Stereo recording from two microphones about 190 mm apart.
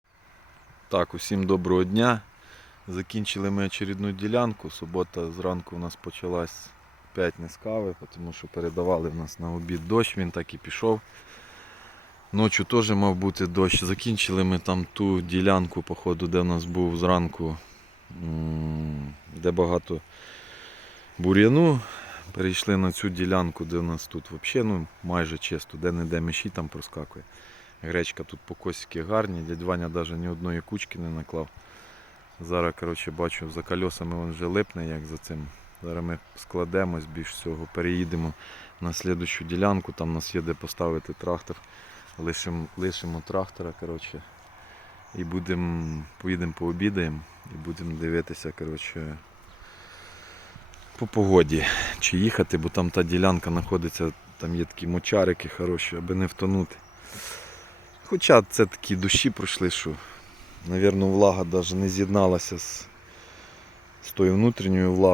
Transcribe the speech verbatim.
Так, усім доброго дня. Закінчили ми очередну ділянку. Субота зранку у нас почалась опять не з кави, тому що передавали в нас на обід дощ, він так і пішов. Ночі теж мав бути дощ. Закінчили ми там ту ділянку, походу, де в нас був зранку, де багато бур'яну. Перейшли на цю ділянку, де в нас тут взагалі ну, майже чисто, де-не-де міші там проскакує. Гречка тут по косики гарні, дядь Ваня навіть ні одної кучки не наклав. Зараз коротше, бачу, за колесами він вже липне, як за цим. Зараз ми складемось більш всього, переїдемо на слідущу ділянку, там у нас є де поставити трактор. Лишимо, лишимо трактора коротше, і будемо, поїдемо пообідаємо і будемо дивитися коротше, по погоді, чи їхати, бо там та ділянка знаходиться, там є такі мочарики хороші, аби не втонути. Хоча це такі дощі пройшли, що, мабуть, влага навіть не з'єдналася з, з тою внутрішньою влагою.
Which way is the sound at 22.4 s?
5° left (ahead or behind).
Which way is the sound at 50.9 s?
Centre (ahead or behind).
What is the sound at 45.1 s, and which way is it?
Speech, 10° left (ahead or behind).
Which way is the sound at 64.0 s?
5° left (ahead or behind).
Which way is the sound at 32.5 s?
10° left (ahead or behind).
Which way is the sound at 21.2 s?
5° right (ahead or behind).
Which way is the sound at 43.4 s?
25° left (ahead or behind).